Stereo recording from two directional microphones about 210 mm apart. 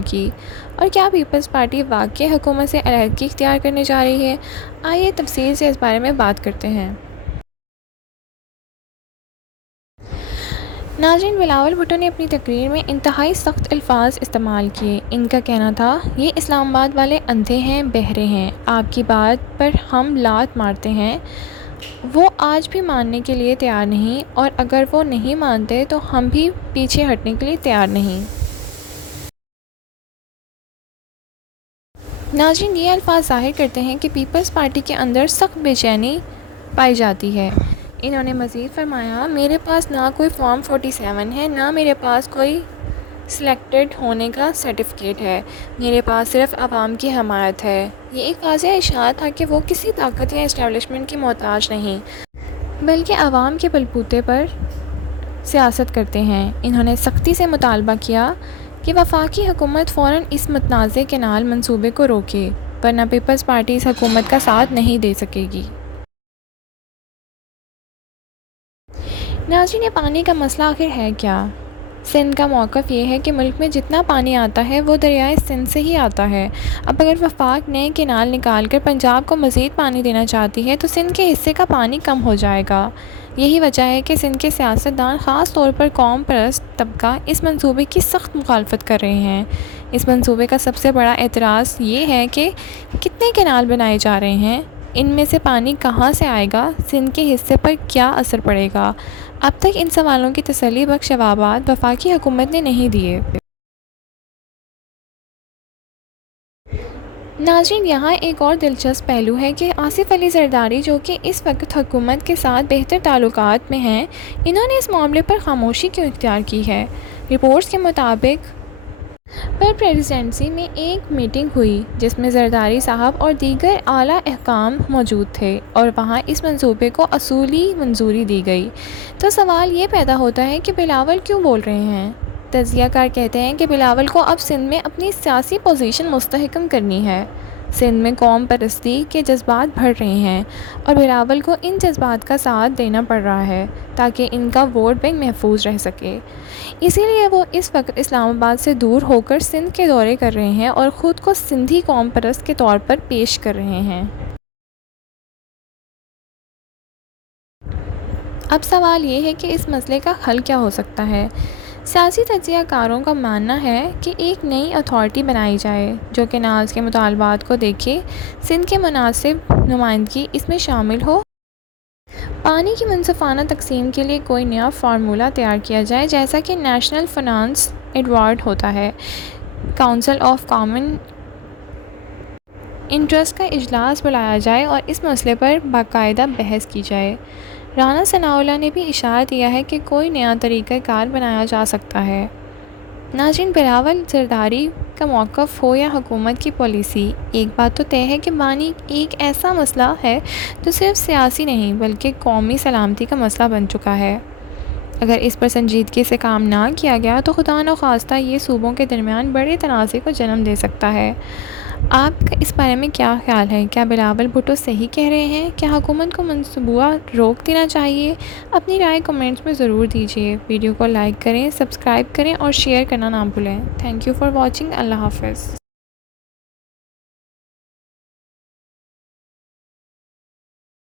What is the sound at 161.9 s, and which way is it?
A woman's voice, 50° left (ahead or behind).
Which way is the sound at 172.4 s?
45° left (ahead or behind).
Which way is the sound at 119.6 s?
50° left (ahead or behind).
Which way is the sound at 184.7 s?
45° left (ahead or behind).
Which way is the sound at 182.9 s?
45° left (ahead or behind).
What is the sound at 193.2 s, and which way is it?
A woman's voice, 45° left (ahead or behind).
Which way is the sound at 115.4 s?
50° left (ahead or behind).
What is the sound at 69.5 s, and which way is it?
A woman's voice, 45° left (ahead or behind).